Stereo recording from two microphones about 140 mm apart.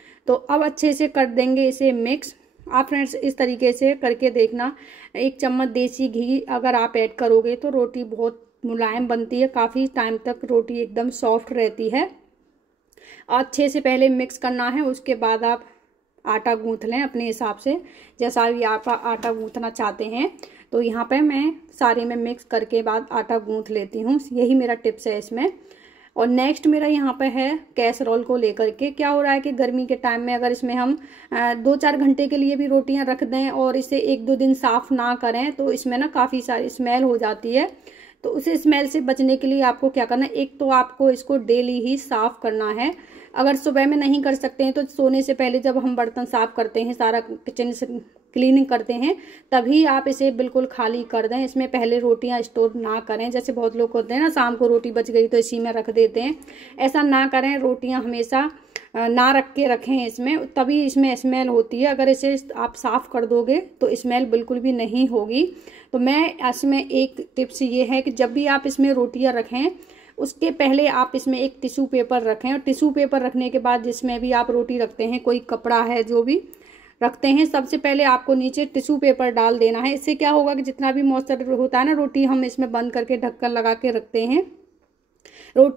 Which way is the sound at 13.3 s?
15° right (ahead or behind).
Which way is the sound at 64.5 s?
10° right (ahead or behind).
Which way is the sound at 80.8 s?
10° right (ahead or behind).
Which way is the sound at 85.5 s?
15° right (ahead or behind).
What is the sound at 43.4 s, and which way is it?
A woman's voice, 10° right (ahead or behind).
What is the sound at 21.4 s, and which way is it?
Speech, 15° right (ahead or behind).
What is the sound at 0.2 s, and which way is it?
A woman's voice, 10° right (ahead or behind).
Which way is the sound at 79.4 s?
50° left (ahead or behind).